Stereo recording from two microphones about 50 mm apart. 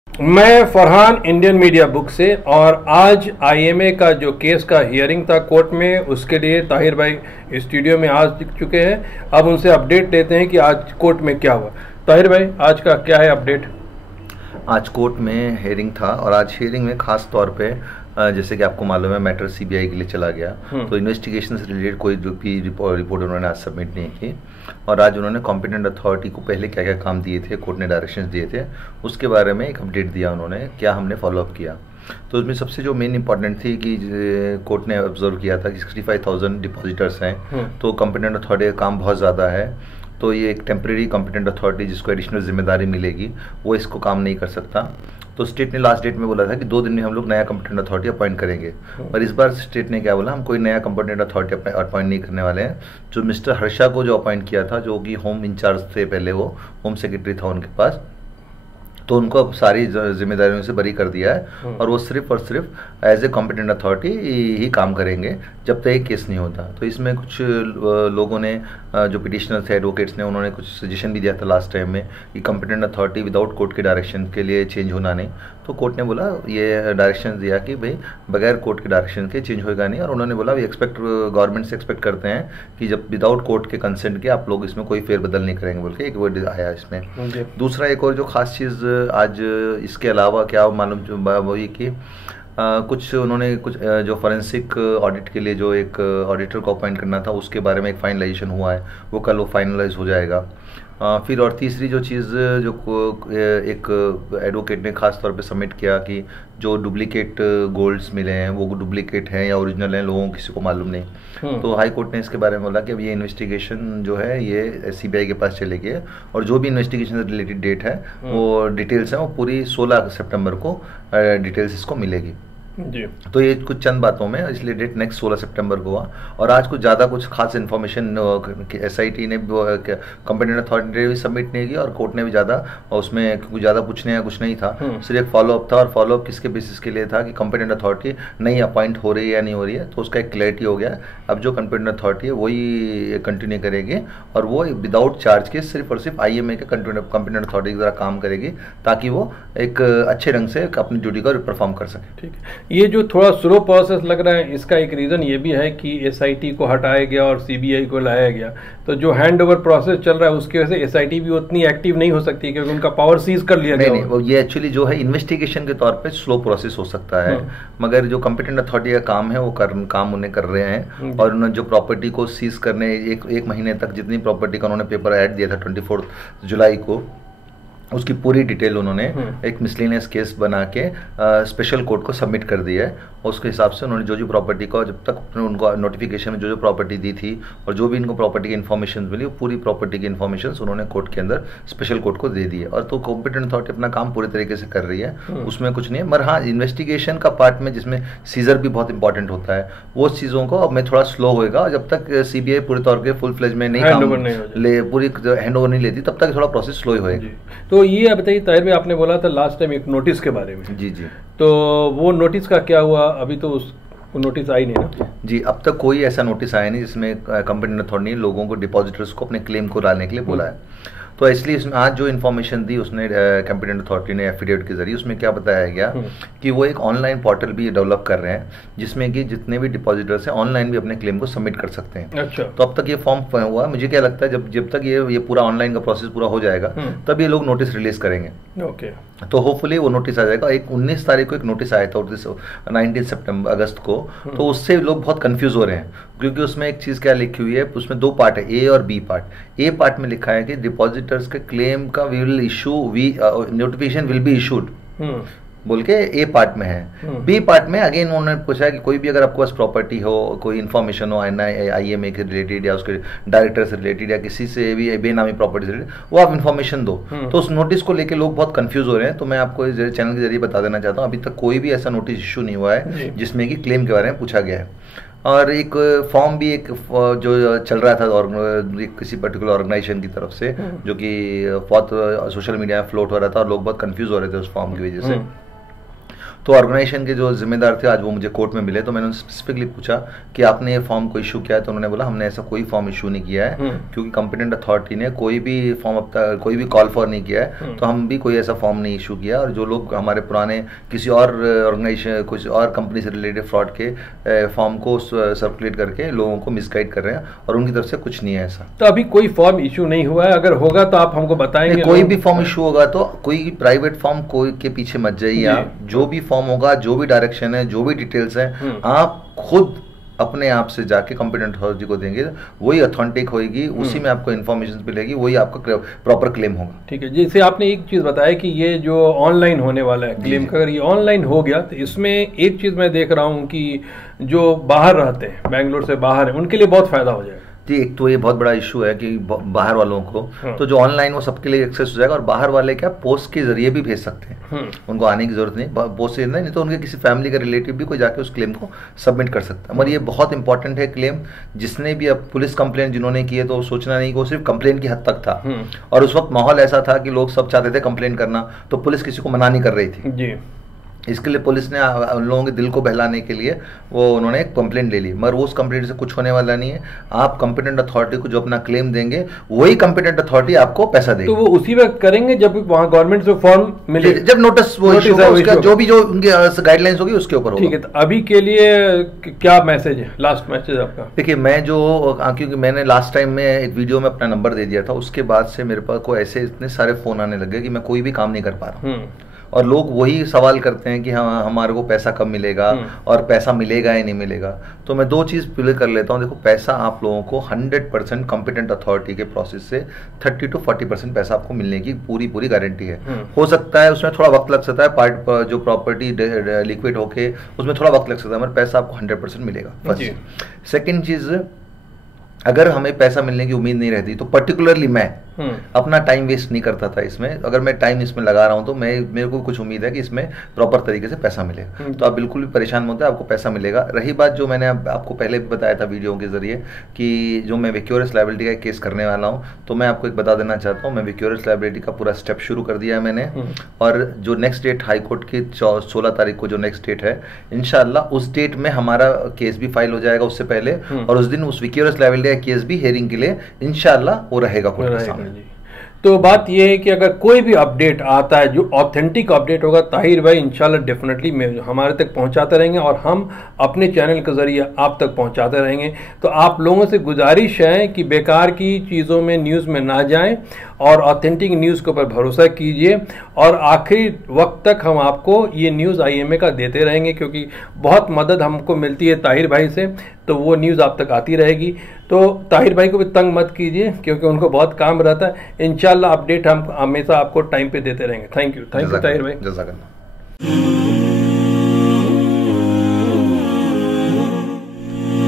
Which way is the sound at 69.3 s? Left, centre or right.
Right.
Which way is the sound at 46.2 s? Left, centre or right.
Right.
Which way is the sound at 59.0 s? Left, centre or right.
Right.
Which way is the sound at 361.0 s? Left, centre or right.
Right.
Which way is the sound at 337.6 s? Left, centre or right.
Right.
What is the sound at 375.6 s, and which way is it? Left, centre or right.
A man's voice, right.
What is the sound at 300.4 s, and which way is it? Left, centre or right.
Speech, right.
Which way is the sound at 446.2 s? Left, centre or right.
Left.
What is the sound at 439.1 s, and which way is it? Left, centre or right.
Speech, right.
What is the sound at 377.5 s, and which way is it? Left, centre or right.
Speech, left.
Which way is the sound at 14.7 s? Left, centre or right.
Right.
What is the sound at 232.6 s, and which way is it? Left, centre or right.
Speech, right.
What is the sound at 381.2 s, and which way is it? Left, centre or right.
A man's voice, right.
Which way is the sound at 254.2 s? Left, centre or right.
Right.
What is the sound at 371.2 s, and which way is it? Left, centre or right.
Speech, left.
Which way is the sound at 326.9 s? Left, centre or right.
Left.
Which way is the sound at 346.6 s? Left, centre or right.
Right.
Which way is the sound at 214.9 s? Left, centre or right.
Right.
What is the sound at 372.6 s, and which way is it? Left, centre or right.
Speech, centre.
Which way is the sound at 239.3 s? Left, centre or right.
Right.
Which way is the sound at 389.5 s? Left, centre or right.
Right.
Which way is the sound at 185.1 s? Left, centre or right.
Right.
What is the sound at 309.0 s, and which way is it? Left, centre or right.
Speech, centre.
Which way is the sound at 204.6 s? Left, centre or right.
Right.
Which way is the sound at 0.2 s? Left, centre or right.
Left.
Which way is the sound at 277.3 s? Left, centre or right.
Right.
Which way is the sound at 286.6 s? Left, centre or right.
Right.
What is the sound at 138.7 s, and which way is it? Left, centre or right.
Speech, right.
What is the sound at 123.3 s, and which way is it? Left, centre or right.
Speech, right.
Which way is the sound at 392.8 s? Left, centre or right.
Right.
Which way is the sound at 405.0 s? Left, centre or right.
Right.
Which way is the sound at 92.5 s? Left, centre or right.
Right.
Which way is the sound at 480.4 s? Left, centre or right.
Centre.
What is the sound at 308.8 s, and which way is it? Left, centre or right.
Speech, left.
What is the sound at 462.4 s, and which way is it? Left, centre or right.
Speech, left.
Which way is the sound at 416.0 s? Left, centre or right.
Right.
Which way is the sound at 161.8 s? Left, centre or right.
Centre.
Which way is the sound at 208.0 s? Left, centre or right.
Left.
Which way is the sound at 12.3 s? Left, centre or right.
Left.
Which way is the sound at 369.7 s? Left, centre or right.
Right.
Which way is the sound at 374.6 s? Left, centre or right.
Right.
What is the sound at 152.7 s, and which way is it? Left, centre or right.
Speech, left.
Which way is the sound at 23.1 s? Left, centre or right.
Right.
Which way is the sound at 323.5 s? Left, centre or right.
Right.